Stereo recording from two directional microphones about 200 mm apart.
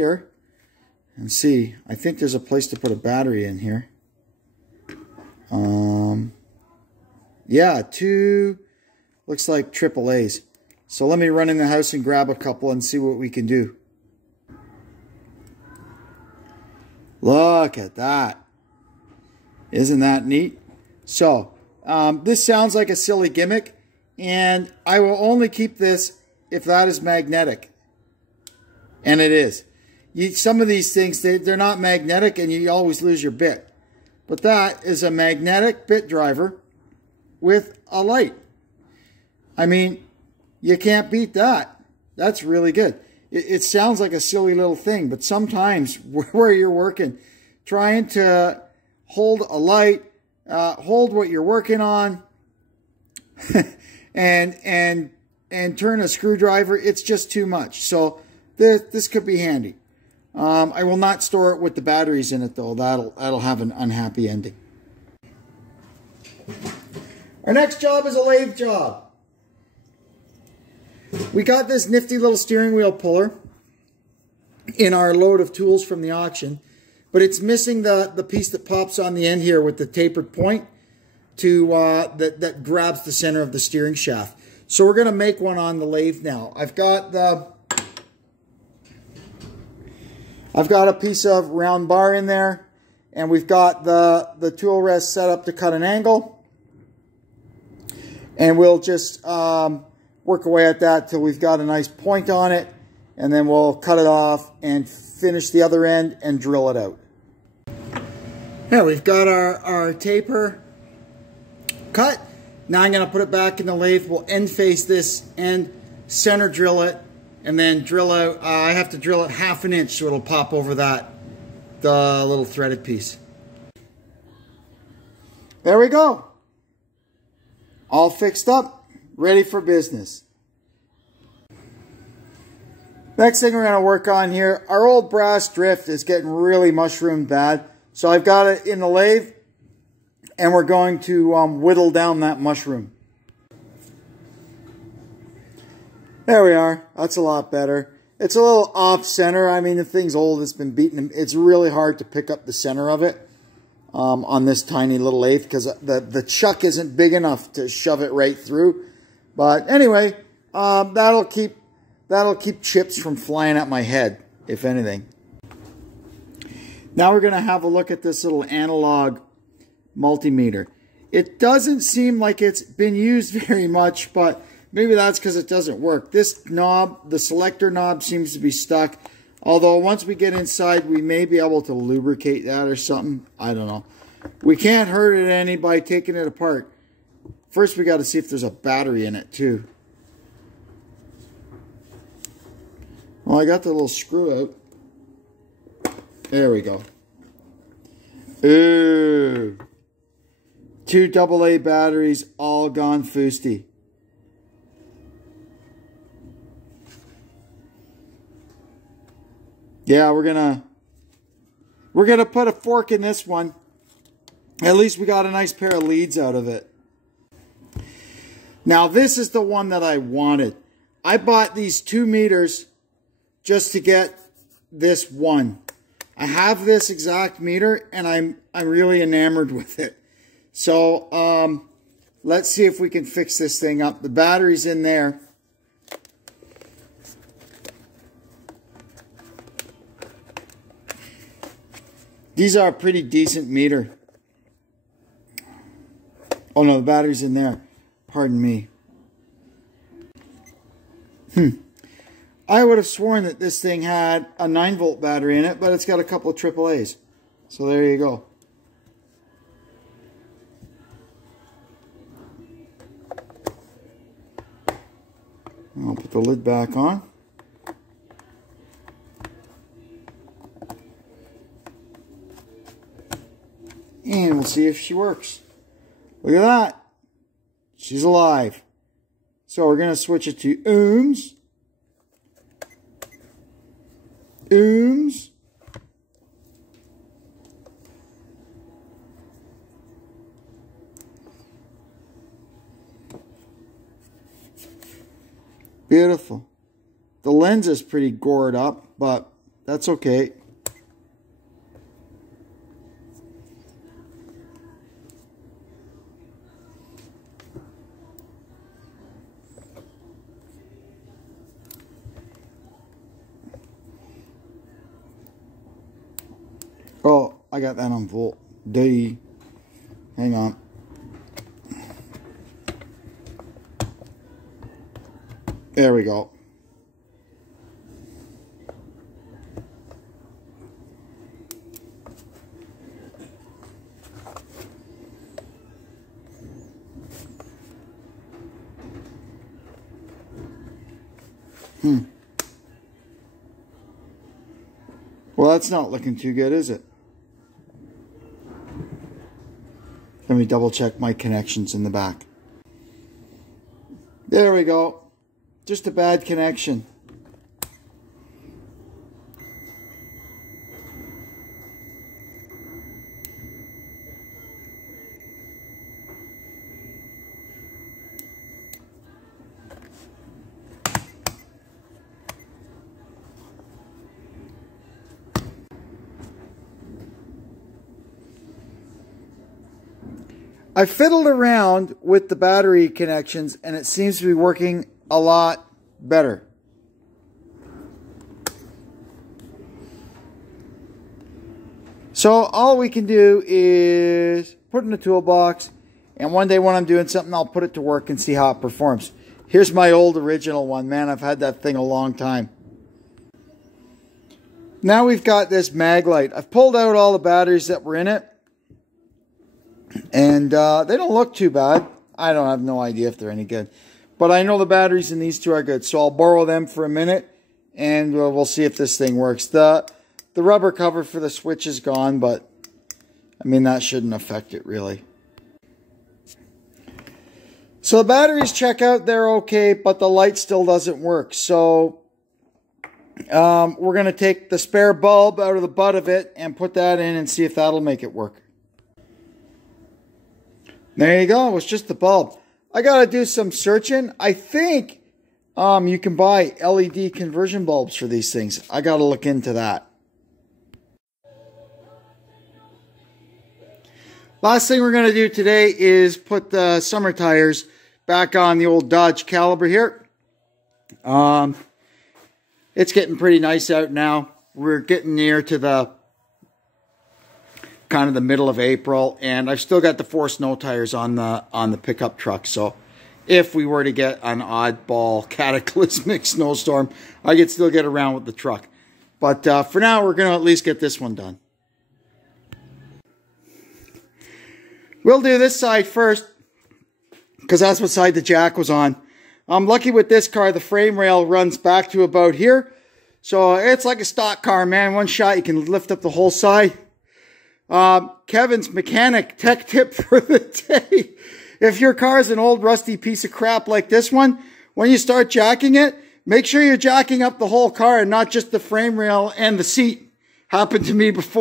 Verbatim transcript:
here and see. I think there's a place to put a battery in here. Um, yeah, two, looks like triple A's. So let me run in the house and grab a couple and see what we can do. Look at that. Isn't that neat? So, um, this sounds like a silly gimmick, and I will only keep this if that is magnetic. And it is. You, some of these things, they, they're not magnetic, and you always lose your bit. But that is a magnetic bit driver with a light. I mean, you can't beat that. That's really good. It, it sounds like a silly little thing, but sometimes where you're working, trying to hold a light, uh, hold what you're working on, and and and turn a screwdriver, it's just too much. So this this could be handy. Um, I will not store it with the batteries in it though. That'll that'll have an unhappy ending. Our next job is a lathe job. We got this nifty little steering wheel puller in our load of tools from the auction, but it's missing the, the piece that pops on the end here with the tapered point to uh, that, that grabs the center of the steering shaft. So we're going to make one on the lathe now. I've got the I've got a piece of round bar in there, and we've got the, the tool rest set up to cut an angle. And we'll just um, work away at that till we've got a nice point on it, and then we'll cut it off and finish the other end and drill it out. Now we've got our, our taper cut. Now I'm going to put it back in the lathe. We'll end face this and center drill it, and then drill out. Uh, I have to drill it half an inch so it'll pop over that the little threaded piece. There we go. All fixed up, ready for business. Next thing we're going to work on here, our old brass drift is getting really mushroomed bad. So I've got it in the lathe, and we're going to um, whittle down that mushroom. There we are. That's a lot better. It's a little off center. I mean, the thing's old. It's been beaten. It's really hard to pick up the center of it um, on this tiny little lathe because the, the chuck isn't big enough to shove it right through. But anyway, um, that'll keep that'll keep chips from flying at my head, if anything. Now we're going to have a look at this little analog multimeter. It doesn't seem like it's been used very much, but maybe that's because it doesn't work. This knob, the selector knob, seems to be stuck. Although once we get inside, we may be able to lubricate that or something. I don't know. We can't hurt it any by taking it apart. First, we got to see if there's a battery in it too. Well, I got the little screw out. There we go. Ooh. Two double A batteries all gone foosty. Yeah, we're gonna we're gonna put a fork in this one. At least we got a nice pair of leads out of it. Now this is the one that I wanted. I bought these two meters just to get this one. I have this exact meter, and I'm I'm really enamored with it. So um, let's see if we can fix this thing up. The battery's in there. These are a pretty decent meter. Oh no, the battery's in there. Pardon me. Hmm. I would have sworn that this thing had a nine volt battery in it, but it's got a couple of triple A's. So there you go. I'll put the lid back on. And we'll see if she works. Look at that. She's alive. So we're going to switch it to ohms. Ohms. Beautiful. The lens is pretty gored up, but that's okay. Oh, I got that on volt. D. Hang on. There we go. Hmm. Well, that's not looking too good, is it? Let me double check my connections in the back. There we go. Just a bad connection. I fiddled around with the battery connections and it seems to be working a lot better. So all we can do is put it in the toolbox, and one day when I'm doing something, I'll put it to work and see how it performs. Here's my old original one. Man, I've had that thing a long time. Now we've got this Maglite. I've pulled out all the batteries that were in it, and uh, they don't look too bad. I don't have no idea if they're any good. But I know the batteries in these two are good, so I'll borrow them for a minute, and we'll see if this thing works. The, the rubber cover for the switch is gone, but, I mean, that shouldn't affect it, really. So the batteries check out, they're okay, but the light still doesn't work. So, um, we're going to take the spare bulb out of the butt of it and put that in and see if that'll make it work. There you go, it's just the bulb. I got to do some searching. I think um, you can buy L E D conversion bulbs for these things. I got to look into that. Last thing we're going to do today is put the summer tires back on the old Dodge Caliber here. Um, it's getting pretty nice out now. We're getting near to the kind of the middle of April, and I've still got the four snow tires on the on the pickup truck. So if we were to get an oddball cataclysmic snowstorm, I could still get around with the truck. But uh, for now, we're going to at least get this one done. We'll do this side first, because that's what side the jack was on. I'm lucky with this car, the frame rail runs back to about here. So it's like a stock car, man. One shot, you can lift up the whole side. Um, Kevin's mechanic tech tip for the day. If your car is an old rusty piece of crap like this one, when you start jacking it, make sure you're jacking up the whole car and not just the frame rail and the seat. Happened to me before.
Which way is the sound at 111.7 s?
45° right (ahead or behind).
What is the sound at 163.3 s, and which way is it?
A man's voice, centre (ahead or behind).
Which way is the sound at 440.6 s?
Centre (ahead or behind).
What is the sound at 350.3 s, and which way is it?
Speech, 40° right (ahead or behind).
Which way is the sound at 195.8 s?
50° right (ahead or behind).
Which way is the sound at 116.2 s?
45° right (ahead or behind).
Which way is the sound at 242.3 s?
40° right (ahead or behind).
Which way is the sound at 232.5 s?
40° right (ahead or behind).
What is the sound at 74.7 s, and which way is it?
Speech, 50° right (ahead or behind).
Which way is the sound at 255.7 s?
45° right (ahead or behind).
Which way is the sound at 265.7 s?
45° right (ahead or behind).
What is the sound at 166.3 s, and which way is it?
A man's voice, 35° right (ahead or behind).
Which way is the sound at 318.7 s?
40° right (ahead or behind).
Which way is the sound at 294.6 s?
Centre (ahead or behind).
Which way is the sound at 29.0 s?
45° right (ahead or behind).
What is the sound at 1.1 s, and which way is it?
A man's voice, 45° right (ahead or behind).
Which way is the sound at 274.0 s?
45° right (ahead or behind).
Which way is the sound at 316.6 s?
30° right (ahead or behind).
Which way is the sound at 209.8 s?
35° right (ahead or behind).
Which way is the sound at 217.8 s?
40° right (ahead or behind).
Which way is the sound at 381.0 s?
15° left (ahead or behind).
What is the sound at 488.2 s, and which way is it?
A man's voice, centre (ahead or behind).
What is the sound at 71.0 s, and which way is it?
Speech, 50° right (ahead or behind).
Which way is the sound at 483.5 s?
Centre (ahead or behind).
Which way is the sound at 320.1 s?
40° right (ahead or behind).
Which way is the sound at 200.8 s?
35° right (ahead or behind).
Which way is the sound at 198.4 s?
40° right (ahead or behind).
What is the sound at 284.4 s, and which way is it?
Speech, 40° right (ahead or behind).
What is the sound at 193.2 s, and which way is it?
A man's voice, 45° right (ahead or behind).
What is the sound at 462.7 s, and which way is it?
A man's voice, centre (ahead or behind).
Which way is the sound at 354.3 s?
40° right (ahead or behind).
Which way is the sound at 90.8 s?
20° right (ahead or behind).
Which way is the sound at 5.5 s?
40° right (ahead or behind).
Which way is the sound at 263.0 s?
Centre (ahead or behind).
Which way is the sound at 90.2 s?
30° right (ahead or behind).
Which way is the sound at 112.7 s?
50° right (ahead or behind).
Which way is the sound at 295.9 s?
30° right (ahead or behind).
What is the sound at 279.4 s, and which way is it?
Speech, 35° right (ahead or behind).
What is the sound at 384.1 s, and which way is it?
Speech, centre (ahead or behind).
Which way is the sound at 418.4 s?
5° right (ahead or behind).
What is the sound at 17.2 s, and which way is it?
Speech, 30° right (ahead or behind).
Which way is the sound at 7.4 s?
45° right (ahead or behind).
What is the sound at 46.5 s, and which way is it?
A man's voice, 45° right (ahead or behind).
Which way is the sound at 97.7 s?
20° right (ahead or behind).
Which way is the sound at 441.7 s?
Centre (ahead or behind).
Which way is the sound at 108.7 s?
50° right (ahead or behind).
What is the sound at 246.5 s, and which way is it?
Speech, 40° right (ahead or behind).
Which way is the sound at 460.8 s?
10° right (ahead or behind).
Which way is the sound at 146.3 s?
15° right (ahead or behind).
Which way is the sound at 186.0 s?
45° right (ahead or behind).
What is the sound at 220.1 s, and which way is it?
A man's voice, 40° right (ahead or behind).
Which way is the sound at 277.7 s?
35° right (ahead or behind).